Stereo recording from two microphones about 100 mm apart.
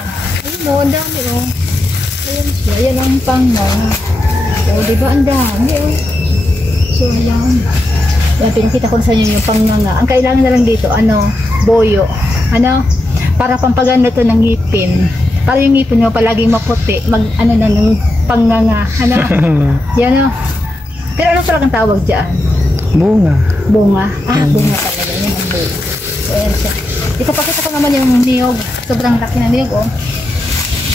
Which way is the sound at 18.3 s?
20° right (ahead or behind).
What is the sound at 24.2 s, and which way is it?
Speech, 35° right (ahead or behind).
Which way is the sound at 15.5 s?
15° right (ahead or behind).